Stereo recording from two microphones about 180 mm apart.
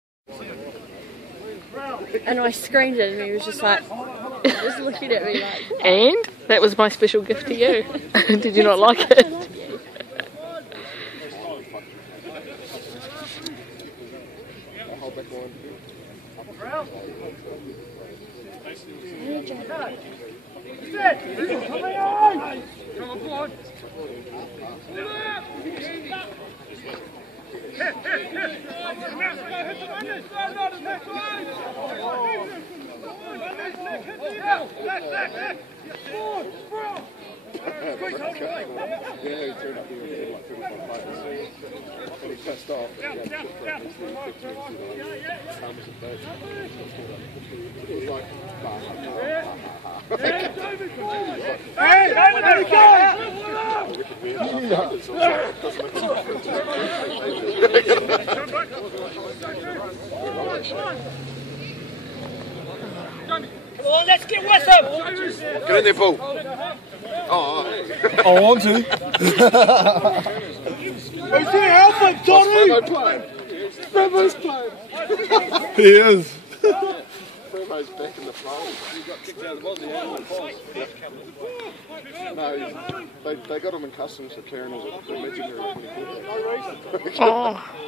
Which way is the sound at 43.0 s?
5° left (ahead or behind).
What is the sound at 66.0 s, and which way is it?
Speech, 30° left (ahead or behind).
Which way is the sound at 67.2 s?
30° left (ahead or behind).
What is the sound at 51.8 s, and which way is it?
Speech, 55° left (ahead or behind).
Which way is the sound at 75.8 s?
40° right (ahead or behind).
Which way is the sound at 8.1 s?
20° left (ahead or behind).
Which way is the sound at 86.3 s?
35° left (ahead or behind).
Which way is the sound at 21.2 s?
50° left (ahead or behind).